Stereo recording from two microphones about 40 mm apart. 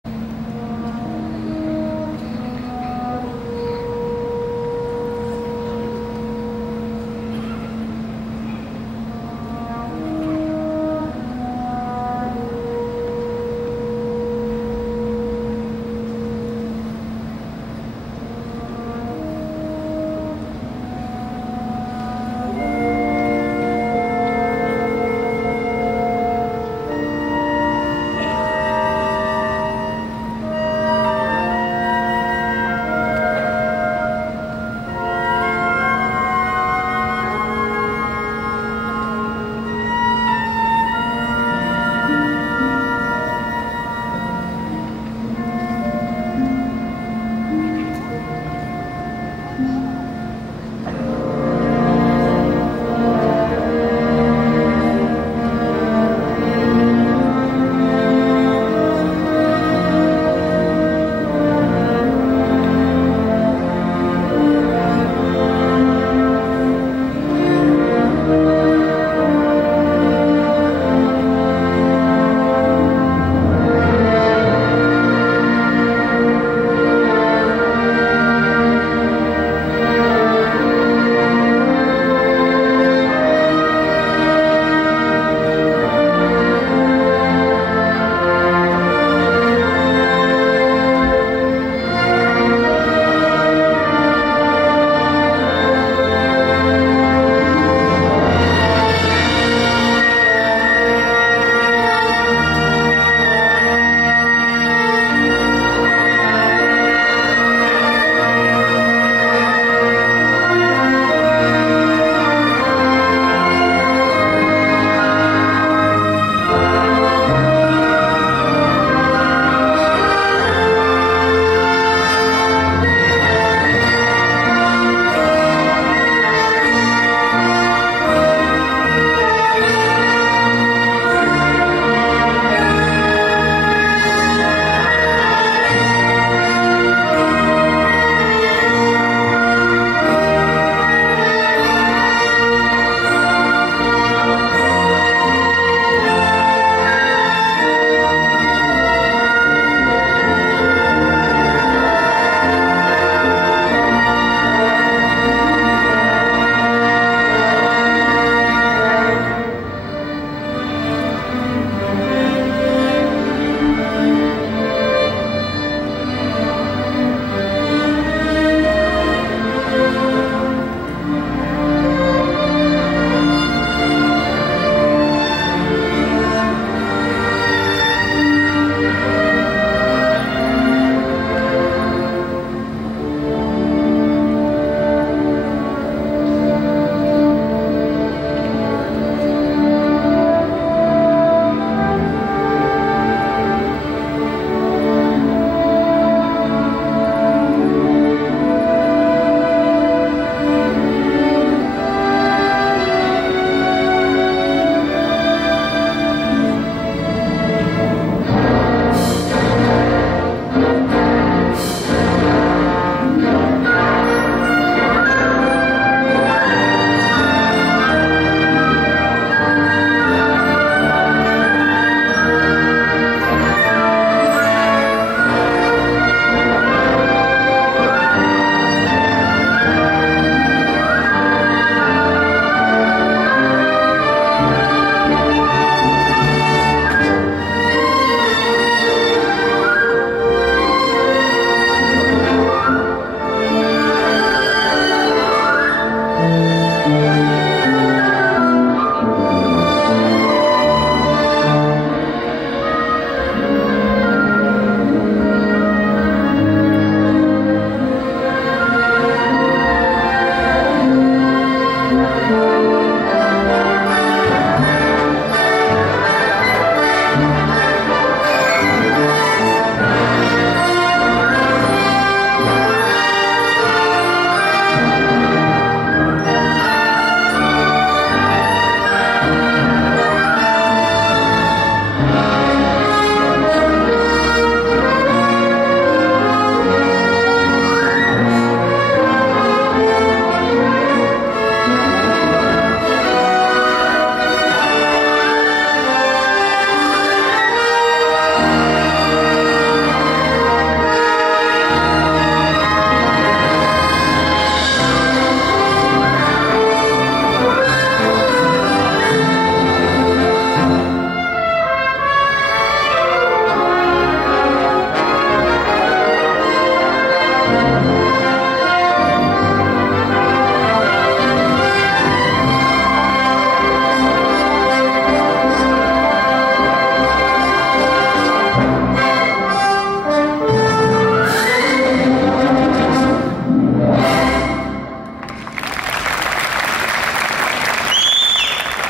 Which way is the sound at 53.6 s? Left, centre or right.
Left.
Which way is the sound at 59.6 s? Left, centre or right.
Left.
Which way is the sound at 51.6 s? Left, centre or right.
Centre.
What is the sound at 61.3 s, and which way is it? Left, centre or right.
Music, centre.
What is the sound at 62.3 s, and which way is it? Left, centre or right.
Music, left.